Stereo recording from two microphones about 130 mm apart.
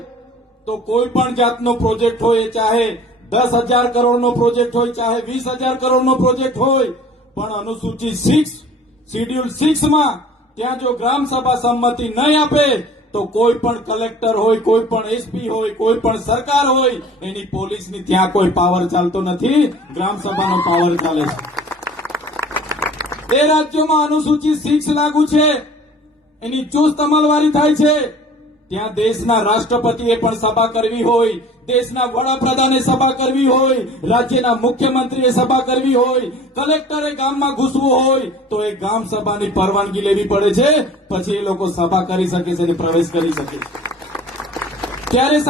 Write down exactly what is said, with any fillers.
તો કોઈ પણ જાતનો પ્રોજેક્ટ હોય, ચાહે દસ હજાર કરોડનો પ્રોજેક્ટ હોય, ચાહે વીસ હજાર કરોડનો પ્રોજેક્ટ હોય, પણ અનુસૂચિત સિક્સ શિડ્યુલ સિક્સ માં ત્યાં જો ગ્રામ સભા સંમતિ નહીં આપે તો કોઈ પણ કલેક્ટર હોય, કોઈ પણ એસપી હોય, કોઈ પણ સરકાર હોય, એની પોલીસની ત્યાં કોઈ પાવર ચાલતો નથી, ગ્રામ સભાનો પાવર ચાલે છે. એ રાજ્યોમાં અનુસૂચિત સિક્સ લાગુ છે, એની ચુસ્ત અમલવારી થાય છે. ત્યાં દેશના રાષ્ટ્રપતિએ પણ સભા કરવી હોય, દેશના વડાપ્રધાને સભા કરવી હોય, રાજ્યના મુખ્યમંત્રીએ સભા કરવી હોય, કલેક્ટરે ગામમાં ઘૂસવું હોય તો એ ગામ સભાની પરવાનગી લેવી પડે છે, પછી એ લોકો સભા કરી શકે છે અને પ્રવેશ કરી શકે છે. ત્યારે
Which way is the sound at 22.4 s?
25° right (ahead or behind).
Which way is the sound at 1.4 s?
50° left (ahead or behind).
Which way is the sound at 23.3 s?
60° left (ahead or behind).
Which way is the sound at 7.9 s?
60° left (ahead or behind).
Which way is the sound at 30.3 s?
55° left (ahead or behind).